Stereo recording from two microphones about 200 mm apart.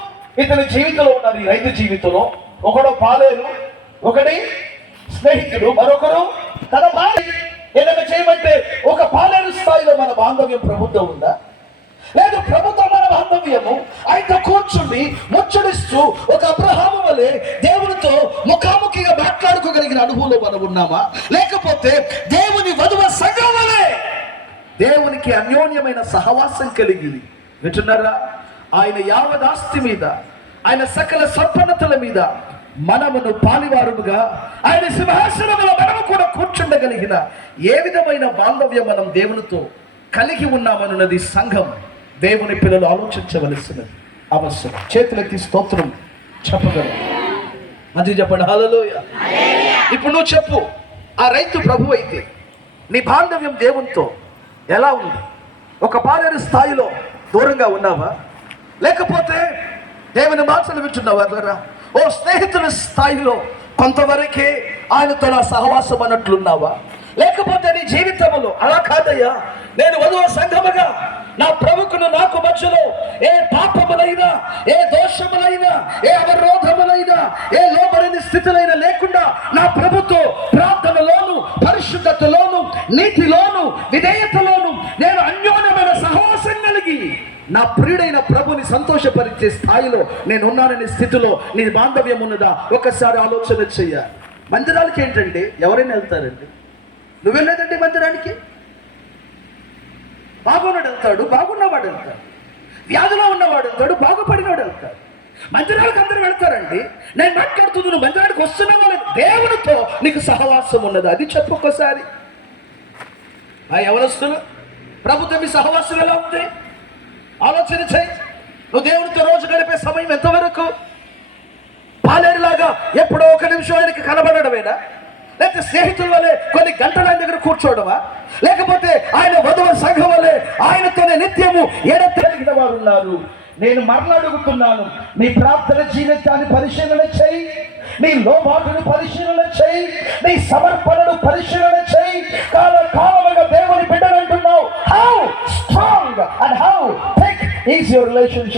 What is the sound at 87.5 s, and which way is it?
A man's voice, 60° left (ahead or behind).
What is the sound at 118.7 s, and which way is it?
A man's voice, 20° left (ahead or behind).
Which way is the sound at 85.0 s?
55° left (ahead or behind).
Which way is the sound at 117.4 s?
40° left (ahead or behind).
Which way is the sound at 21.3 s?
55° left (ahead or behind).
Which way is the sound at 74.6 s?
45° left (ahead or behind).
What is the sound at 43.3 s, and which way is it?
A man's voice, 45° left (ahead or behind).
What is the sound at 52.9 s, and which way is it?
A man's voice, centre (ahead or behind).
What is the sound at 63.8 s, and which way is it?
A man's voice, 15° left (ahead or behind).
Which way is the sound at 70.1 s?
55° left (ahead or behind).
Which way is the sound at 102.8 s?
55° left (ahead or behind).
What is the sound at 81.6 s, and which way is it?
Music, 60° left (ahead or behind).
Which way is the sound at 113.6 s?
50° left (ahead or behind).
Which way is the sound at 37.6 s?
55° left (ahead or behind).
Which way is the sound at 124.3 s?
10° left (ahead or behind).